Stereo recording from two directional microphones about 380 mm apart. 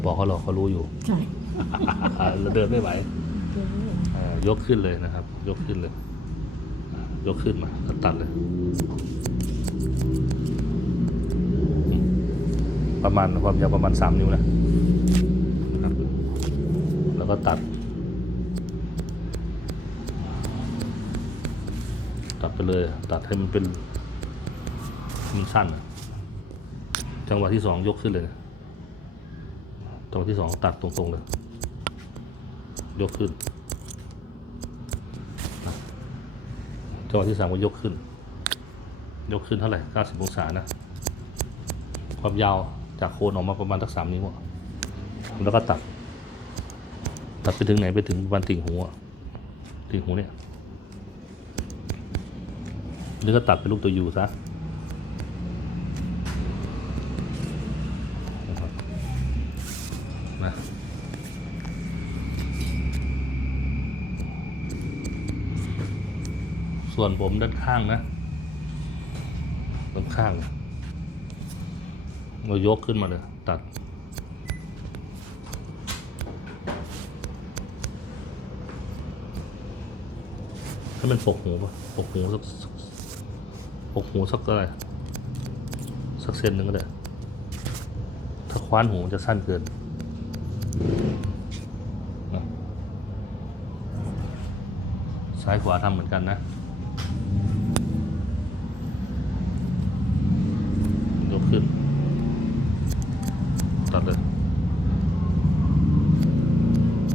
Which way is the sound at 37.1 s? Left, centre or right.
Centre.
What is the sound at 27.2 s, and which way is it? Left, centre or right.
Speech, left.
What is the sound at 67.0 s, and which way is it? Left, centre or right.
Speech, centre.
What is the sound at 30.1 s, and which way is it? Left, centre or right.
Speech, left.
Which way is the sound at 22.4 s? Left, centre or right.
Centre.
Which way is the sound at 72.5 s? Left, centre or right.
Centre.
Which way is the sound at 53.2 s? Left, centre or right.
Centre.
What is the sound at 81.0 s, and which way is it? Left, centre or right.
Speech, left.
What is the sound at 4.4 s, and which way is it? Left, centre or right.
Speech, left.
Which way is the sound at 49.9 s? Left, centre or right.
Left.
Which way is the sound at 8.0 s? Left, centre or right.
Left.